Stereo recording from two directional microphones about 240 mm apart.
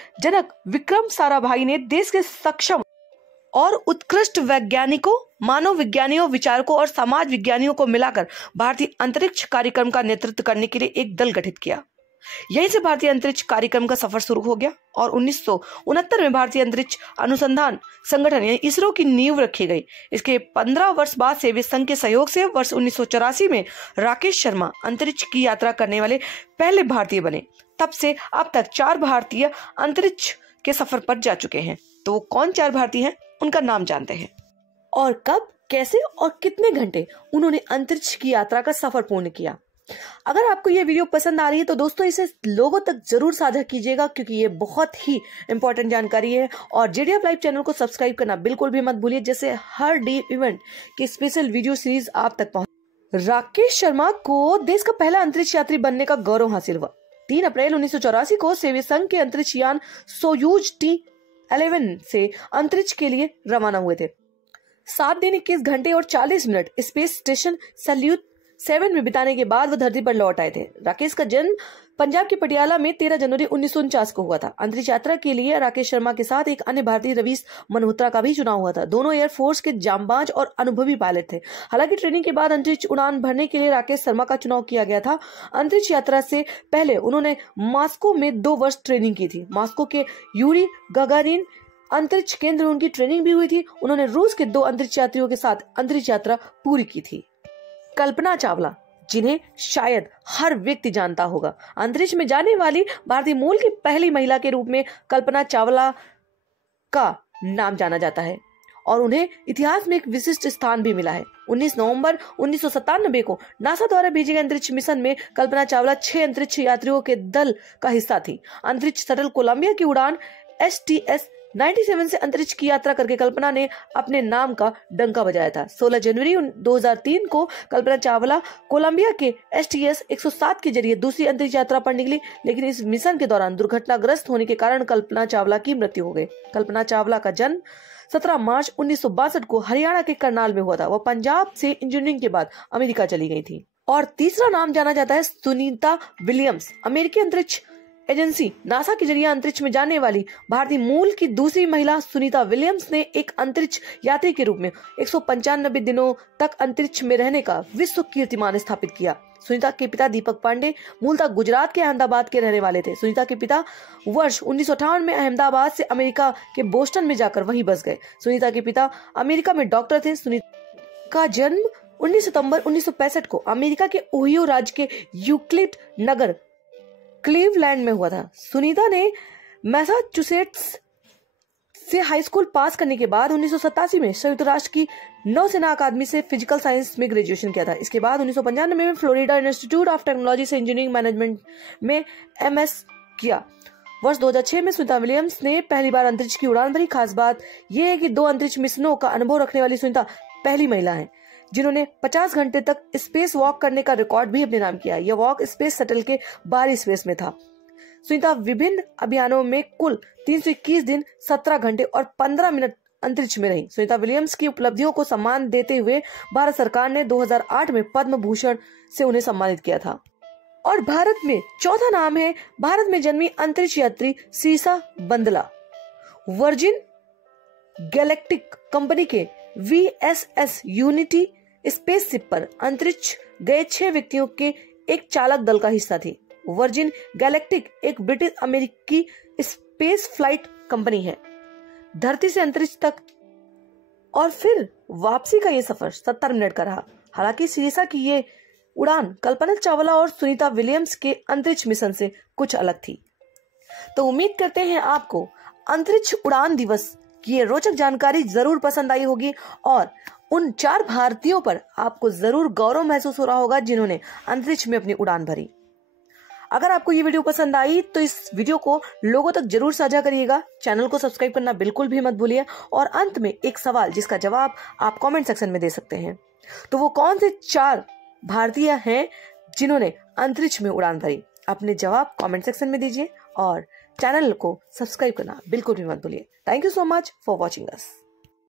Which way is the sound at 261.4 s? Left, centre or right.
Centre.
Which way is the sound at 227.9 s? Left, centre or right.
Centre.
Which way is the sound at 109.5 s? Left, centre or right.
Centre.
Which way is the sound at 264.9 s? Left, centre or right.
Centre.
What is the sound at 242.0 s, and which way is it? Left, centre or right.
A woman's voice, centre.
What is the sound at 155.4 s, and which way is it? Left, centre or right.
A woman's voice, centre.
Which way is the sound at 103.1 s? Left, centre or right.
Centre.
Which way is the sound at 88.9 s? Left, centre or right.
Centre.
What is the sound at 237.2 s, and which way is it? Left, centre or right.
A woman's voice, centre.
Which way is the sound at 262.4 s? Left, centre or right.
Centre.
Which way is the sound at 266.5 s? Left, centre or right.
Centre.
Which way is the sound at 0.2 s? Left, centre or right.
Centre.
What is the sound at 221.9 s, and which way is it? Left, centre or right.
A woman's voice, centre.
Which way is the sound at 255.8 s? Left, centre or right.
Centre.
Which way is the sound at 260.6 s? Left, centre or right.
Centre.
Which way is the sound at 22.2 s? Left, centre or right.
Centre.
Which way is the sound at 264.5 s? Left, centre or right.
Centre.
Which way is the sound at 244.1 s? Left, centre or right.
Centre.